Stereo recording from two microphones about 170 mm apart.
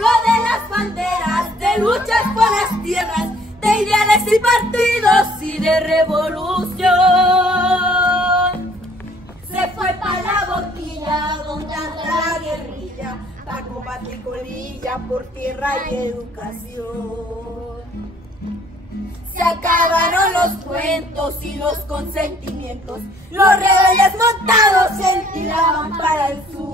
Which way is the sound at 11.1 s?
25° right (ahead or behind).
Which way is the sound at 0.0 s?
5° left (ahead or behind).